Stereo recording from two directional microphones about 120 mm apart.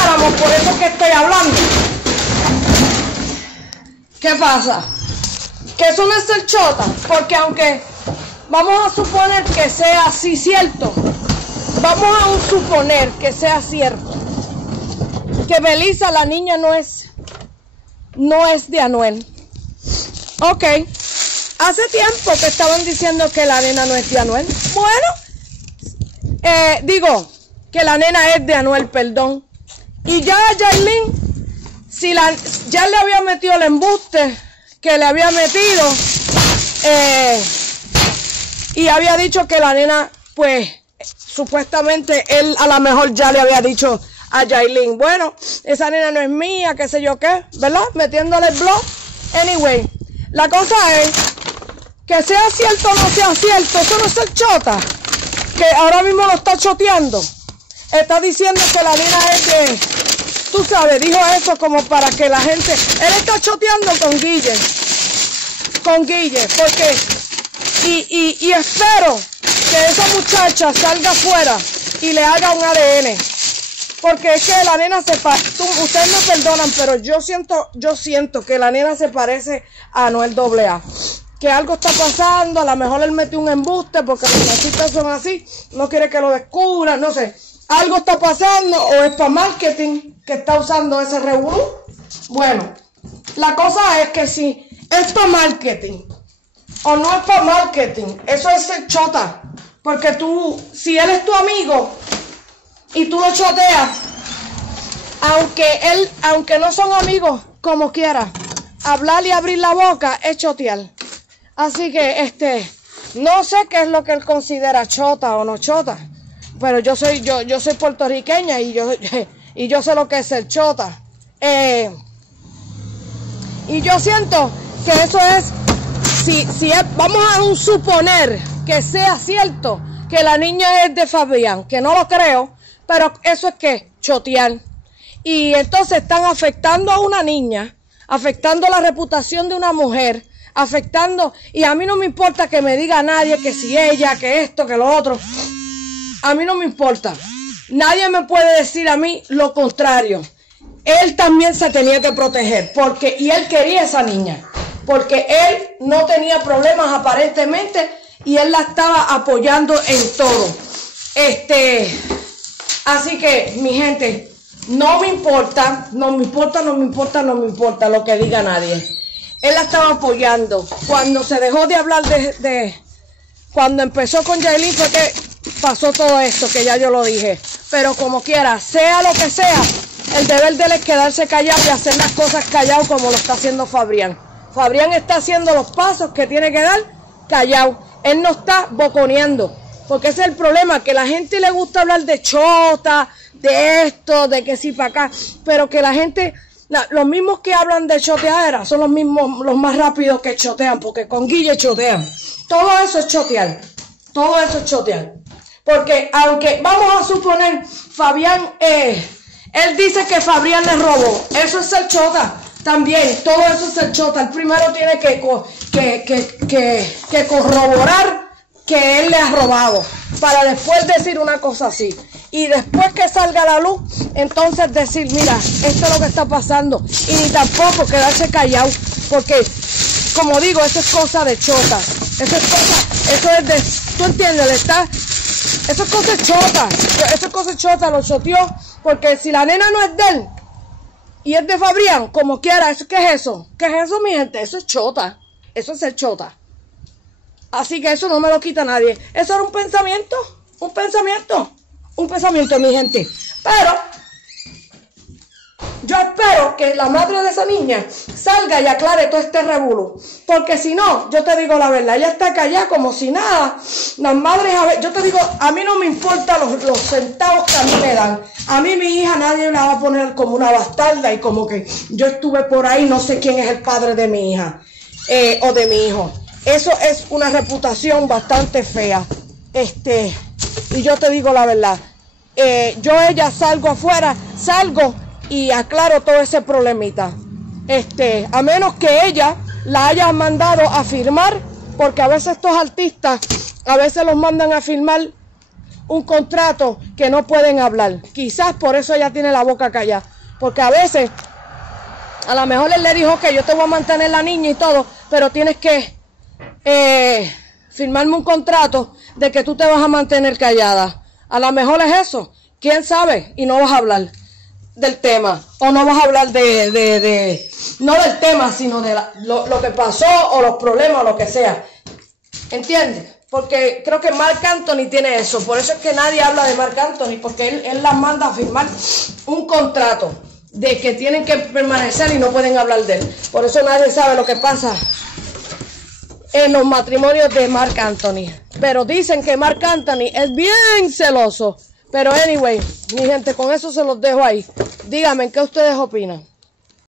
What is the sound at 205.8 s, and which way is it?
A woman's voice, 20° left (ahead or behind).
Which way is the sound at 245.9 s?
20° left (ahead or behind).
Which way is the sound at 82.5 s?
5° left (ahead or behind).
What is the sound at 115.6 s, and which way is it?
Speech, 10° left (ahead or behind).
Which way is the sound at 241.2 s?
15° left (ahead or behind).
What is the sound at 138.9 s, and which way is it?
A woman's voice, 15° left (ahead or behind).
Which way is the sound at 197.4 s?
20° left (ahead or behind).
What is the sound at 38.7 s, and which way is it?
A woman's voice, 15° left (ahead or behind).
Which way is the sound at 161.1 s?
15° left (ahead or behind).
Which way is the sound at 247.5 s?
5° left (ahead or behind).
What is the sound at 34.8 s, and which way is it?
A woman's voice, centre (ahead or behind).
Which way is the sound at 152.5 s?
10° left (ahead or behind).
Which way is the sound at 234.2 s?
25° left (ahead or behind).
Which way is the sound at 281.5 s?
10° left (ahead or behind).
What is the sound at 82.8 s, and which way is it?
Speech, 15° left (ahead or behind).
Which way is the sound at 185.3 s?
20° left (ahead or behind).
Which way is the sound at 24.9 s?
10° left (ahead or behind).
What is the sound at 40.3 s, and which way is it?
Speech, centre (ahead or behind).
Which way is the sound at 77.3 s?
5° left (ahead or behind).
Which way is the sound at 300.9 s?
20° left (ahead or behind).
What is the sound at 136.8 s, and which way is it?
Speech, 25° left (ahead or behind).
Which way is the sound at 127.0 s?
40° left (ahead or behind).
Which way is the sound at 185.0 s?
10° left (ahead or behind).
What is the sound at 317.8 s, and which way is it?
A man's voice, 35° left (ahead or behind).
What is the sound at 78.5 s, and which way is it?
Speech, 10° left (ahead or behind).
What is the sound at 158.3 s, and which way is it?
A woman's voice, 10° left (ahead or behind).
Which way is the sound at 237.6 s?
10° left (ahead or behind).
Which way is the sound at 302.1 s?
10° left (ahead or behind).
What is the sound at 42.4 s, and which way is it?
Speech, 35° left (ahead or behind).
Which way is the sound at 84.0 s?
35° left (ahead or behind).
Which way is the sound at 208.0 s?
10° left (ahead or behind).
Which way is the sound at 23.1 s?
20° left (ahead or behind).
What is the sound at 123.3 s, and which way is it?
A woman's voice, 15° left (ahead or behind).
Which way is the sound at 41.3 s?
20° left (ahead or behind).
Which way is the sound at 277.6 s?
10° left (ahead or behind).